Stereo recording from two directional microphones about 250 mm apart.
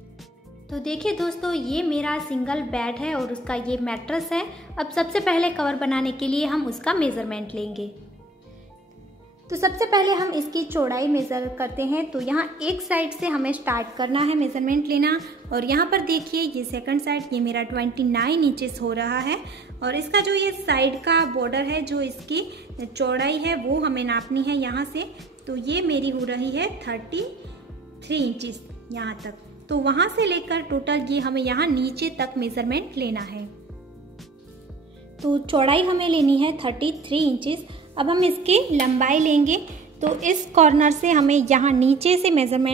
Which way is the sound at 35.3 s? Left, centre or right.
Centre.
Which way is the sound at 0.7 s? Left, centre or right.
Centre.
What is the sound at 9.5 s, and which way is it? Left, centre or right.
A woman's voice, centre.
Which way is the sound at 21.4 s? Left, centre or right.
Right.